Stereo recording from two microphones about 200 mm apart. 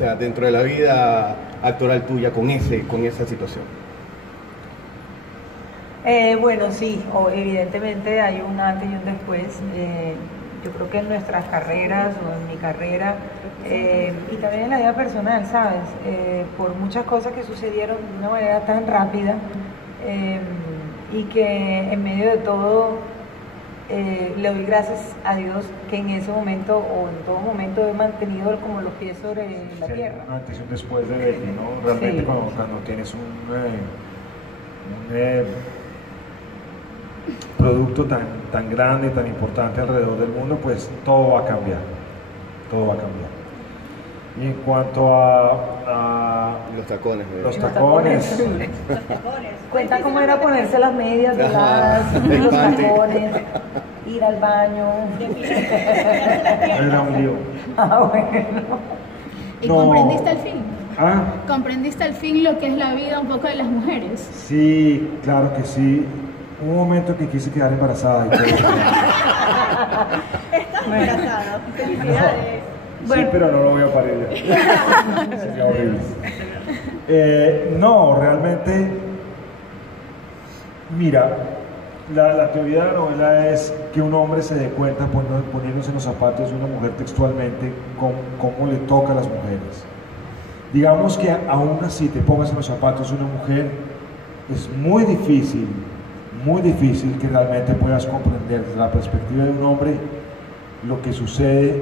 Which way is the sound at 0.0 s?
50° right (ahead or behind).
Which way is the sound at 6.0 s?
55° left (ahead or behind).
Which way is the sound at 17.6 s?
55° left (ahead or behind).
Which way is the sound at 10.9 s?
55° left (ahead or behind).